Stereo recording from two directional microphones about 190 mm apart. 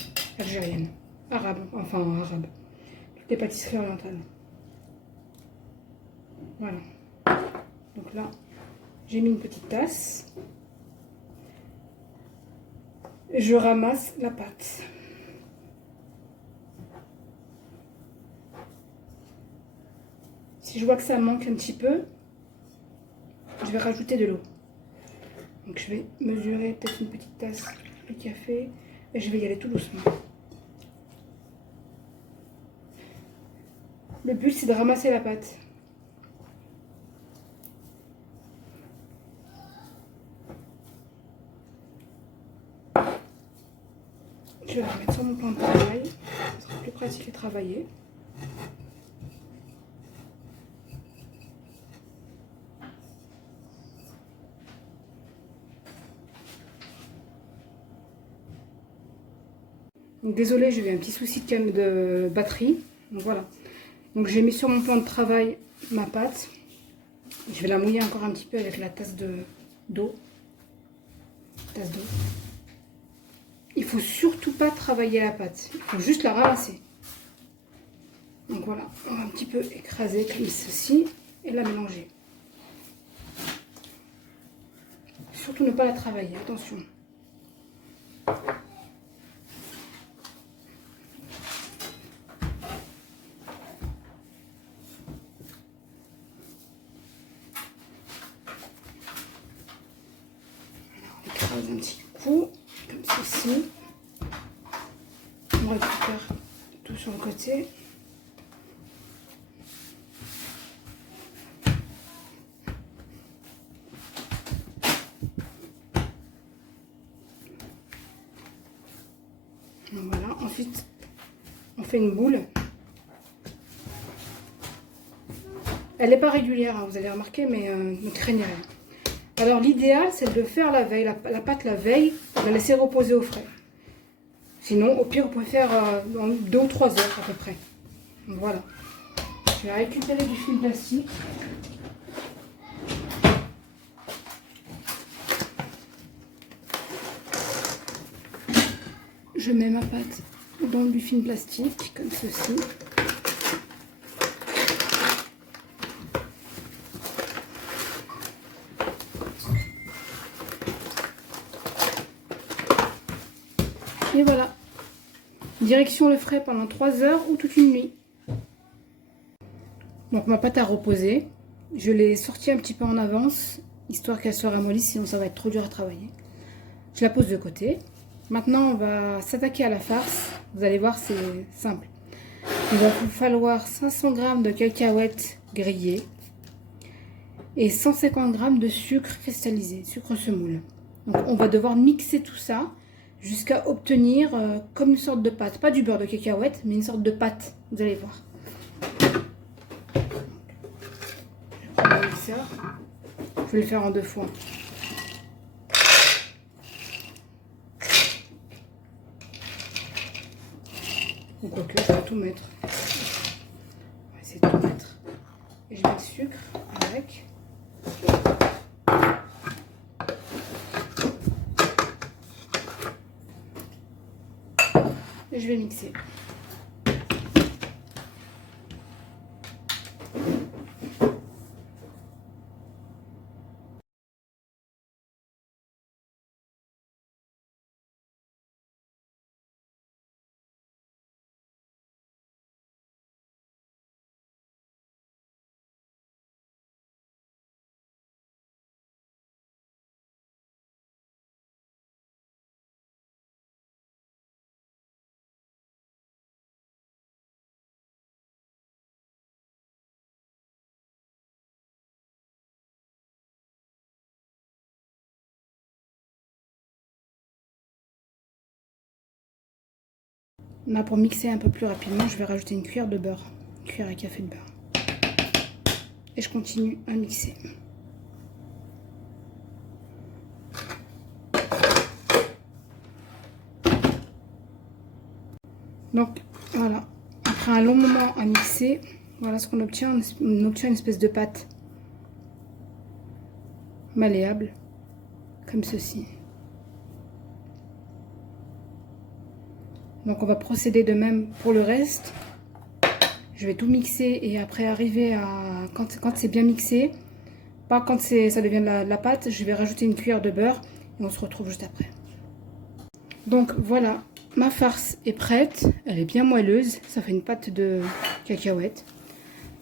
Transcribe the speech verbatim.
algériennes, arabes, enfin arabes, toutes les pâtisseries orientales. Voilà. Donc là, j'ai mis une petite tasse. Je ramasse la pâte. Si je vois que ça manque un petit peu, je vais rajouter de l'eau. Donc je vais mesurer peut-être une petite tasse de café et je vais y aller tout doucement. Le but, c'est de ramasser la pâte. Je vais la remettre sur mon plan de travail, ça sera plus pratique à travailler. Donc désolée, j'ai eu un petit souci de, de batterie. Donc voilà. Donc j'ai mis sur mon plan de travail ma pâte. Je vais la mouiller encore un petit peu avec la tasse d'eau. Tasse d'eau. Il faut surtout pas travailler la pâte, il faut juste la ramasser. Donc voilà, on va un petit peu écraser comme ceci et la mélanger. Surtout ne pas la travailler, attention. Alors, on écrase un petit coup. Comme ceci, on récupère tout sur le côté. Voilà, ensuite on fait une boule. Elle n'est pas régulière, hein, vous allez remarquer, mais euh, ne craignez rien. Alors l'idéal, c'est de faire la veille, la, la pâte la veille, de la laisser reposer au frais. Sinon, au pire, vous pouvez faire euh, dans deux ou trois heures à peu près. Donc, voilà. Je vais récupérer du film plastique. Je mets ma pâte dans du film plastique, comme ceci. Et voilà, direction le frais pendant trois heures ou toute une nuit. Donc ma pâte a reposé. Je l'ai sortie un petit peu en avance, histoire qu'elle soit ramollisse, sinon ça va être trop dur à travailler. Je la pose de côté. Maintenant, on va s'attaquer à la farce. Vous allez voir, c'est simple. Il va vous falloir cinq cents grammes de cacahuètes grillées et cent cinquante grammes de sucre cristallisé, sucre semoule. Donc on va devoir mixer tout ça jusqu'à obtenir euh, comme une sorte de pâte. Pas du beurre de cacahuète, mais une sorte de pâte. Vous allez voir. Je vais prendre le mixeur. Je vais le faire en deux fois. Donc ok, je vais tout mettre. On va essayer de tout mettre. Et je mets le sucre avec. Et je vais mixer. Là, pour mixer un peu plus rapidement, je vais rajouter une cuillère de beurre, une cuillère à café de beurre. Et je continue à mixer. Donc voilà, après un long moment à mixer, voilà ce qu'on obtient. On obtient une espèce de pâte malléable, comme ceci. Donc on va procéder de même pour le reste. Je vais tout mixer et après arriver à... Quand, quand c'est bien mixé, pas quand ça devient de la, de la pâte, je vais rajouter une cuillère de beurre et on se retrouve juste après. Donc voilà, ma farce est prête. Elle est bien moelleuse. Ça fait une pâte de cacahuètes.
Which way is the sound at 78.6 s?
50° right (ahead or behind).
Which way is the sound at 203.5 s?
55° right (ahead or behind).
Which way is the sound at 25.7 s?
40° right (ahead or behind).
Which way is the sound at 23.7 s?
45° right (ahead or behind).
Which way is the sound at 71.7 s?
50° right (ahead or behind).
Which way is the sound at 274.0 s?
50° right (ahead or behind).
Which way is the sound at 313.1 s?
45° right (ahead or behind).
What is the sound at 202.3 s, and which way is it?
A woman's voice, 45° right (ahead or behind).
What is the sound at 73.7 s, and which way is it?
Speech, 50° right (ahead or behind).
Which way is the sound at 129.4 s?
50° right (ahead or behind).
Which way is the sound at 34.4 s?
40° right (ahead or behind).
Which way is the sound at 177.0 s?
45° right (ahead or behind).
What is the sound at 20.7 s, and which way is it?
Speech, 40° right (ahead or behind).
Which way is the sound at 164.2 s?
50° right (ahead or behind).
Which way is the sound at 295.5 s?
50° right (ahead or behind).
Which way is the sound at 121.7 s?
45° right (ahead or behind).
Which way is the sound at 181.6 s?
45° right (ahead or behind).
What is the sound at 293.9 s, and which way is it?
Speech, 50° right (ahead or behind).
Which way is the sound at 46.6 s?
40° right (ahead or behind).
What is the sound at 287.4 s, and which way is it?
Speech, 50° right (ahead or behind).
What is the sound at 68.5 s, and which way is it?
Speech, 50° right (ahead or behind).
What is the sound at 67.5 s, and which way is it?
Speech, 50° right (ahead or behind).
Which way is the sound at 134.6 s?
50° right (ahead or behind).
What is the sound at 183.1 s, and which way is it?
A woman's voice, 45° right (ahead or behind).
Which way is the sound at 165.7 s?
45° right (ahead or behind).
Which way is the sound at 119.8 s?
45° right (ahead or behind).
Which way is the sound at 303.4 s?
50° right (ahead or behind).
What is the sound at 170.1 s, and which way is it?
Speech, 55° right (ahead or behind).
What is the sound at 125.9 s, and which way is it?
A woman's voice, 45° right (ahead or behind).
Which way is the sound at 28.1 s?
40° right (ahead or behind).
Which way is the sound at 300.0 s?
50° right (ahead or behind).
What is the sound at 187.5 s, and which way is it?
A woman's voice, 50° right (ahead or behind).